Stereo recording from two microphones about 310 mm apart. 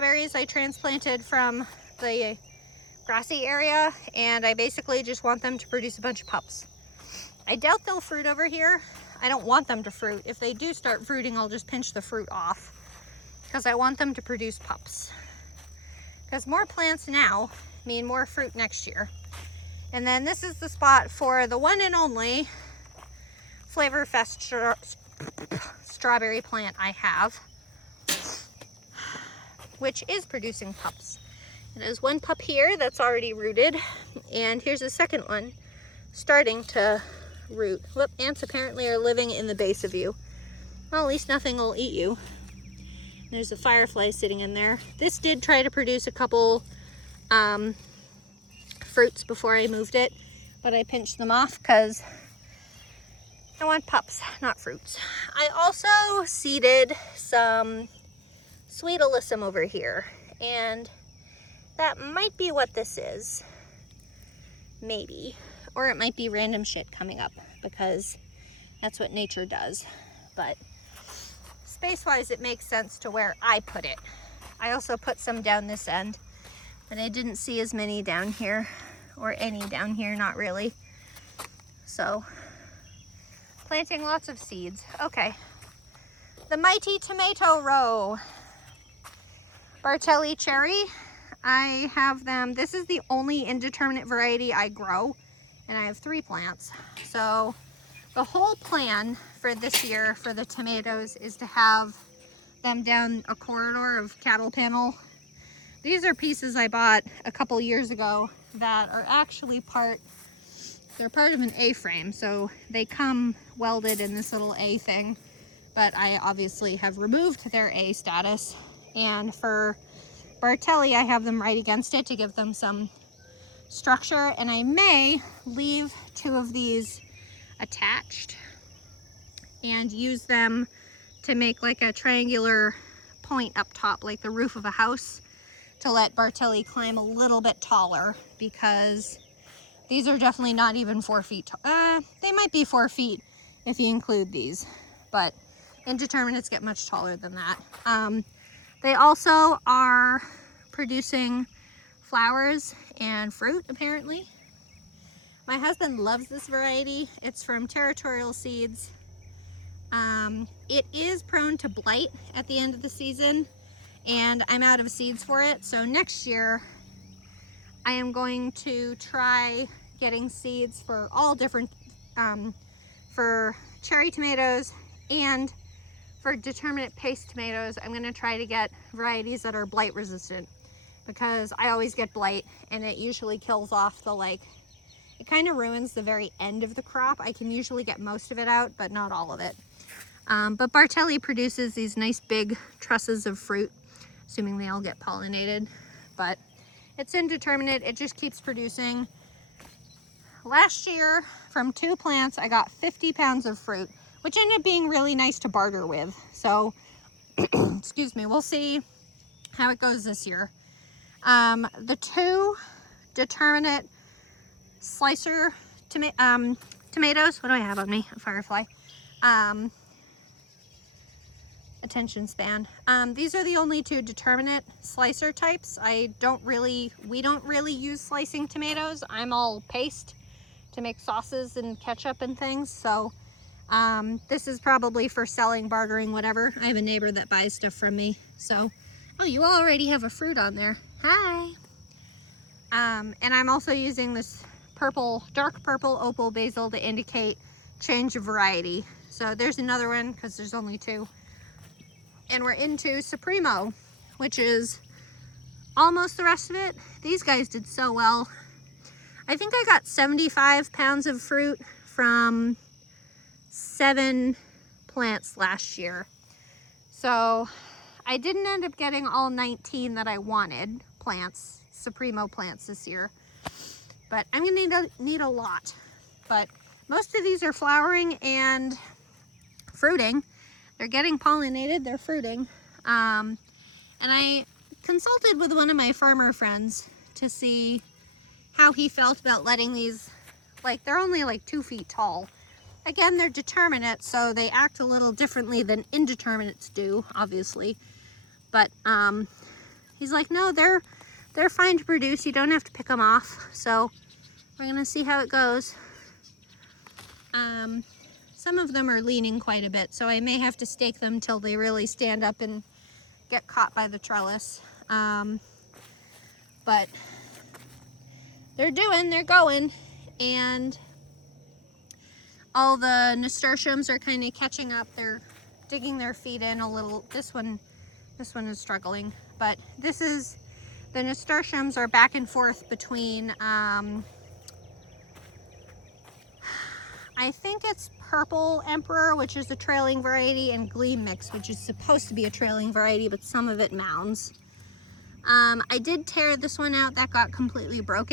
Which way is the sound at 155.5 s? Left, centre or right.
Centre.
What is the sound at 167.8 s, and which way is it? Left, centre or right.
Speech, centre.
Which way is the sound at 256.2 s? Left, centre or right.
Centre.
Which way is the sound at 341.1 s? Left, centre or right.
Left.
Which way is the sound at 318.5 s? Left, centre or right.
Centre.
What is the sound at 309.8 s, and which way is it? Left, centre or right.
Speech, centre.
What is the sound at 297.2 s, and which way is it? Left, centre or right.
Speech, left.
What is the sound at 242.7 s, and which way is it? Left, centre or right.
A woman's voice, centre.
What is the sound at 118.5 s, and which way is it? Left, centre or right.
Speech, centre.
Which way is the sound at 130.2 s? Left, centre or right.
Centre.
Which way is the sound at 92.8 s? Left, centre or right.
Centre.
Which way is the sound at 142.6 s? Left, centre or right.
Centre.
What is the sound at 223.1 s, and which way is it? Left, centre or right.
Speech, centre.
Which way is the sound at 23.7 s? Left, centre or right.
Centre.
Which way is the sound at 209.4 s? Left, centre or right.
Centre.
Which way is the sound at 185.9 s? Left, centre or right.
Centre.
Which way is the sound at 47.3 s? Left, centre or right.
Centre.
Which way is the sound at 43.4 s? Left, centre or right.
Left.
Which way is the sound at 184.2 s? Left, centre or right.
Centre.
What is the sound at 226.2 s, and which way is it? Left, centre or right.
Speech, centre.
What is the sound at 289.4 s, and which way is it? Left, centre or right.
Speech, centre.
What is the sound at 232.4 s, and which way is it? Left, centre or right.
A woman's voice, centre.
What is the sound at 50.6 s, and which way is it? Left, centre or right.
Speech, left.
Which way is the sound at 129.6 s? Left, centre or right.
Left.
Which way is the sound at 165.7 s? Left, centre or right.
Centre.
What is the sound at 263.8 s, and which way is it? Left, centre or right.
A woman's voice, centre.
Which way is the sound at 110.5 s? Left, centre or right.
Left.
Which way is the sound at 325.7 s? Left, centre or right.
Centre.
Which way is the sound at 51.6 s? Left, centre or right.
Centre.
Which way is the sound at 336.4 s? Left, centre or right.
Centre.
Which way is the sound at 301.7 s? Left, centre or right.
Centre.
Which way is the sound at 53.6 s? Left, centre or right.
Centre.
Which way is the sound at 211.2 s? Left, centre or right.
Centre.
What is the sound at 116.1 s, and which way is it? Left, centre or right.
Speech, centre.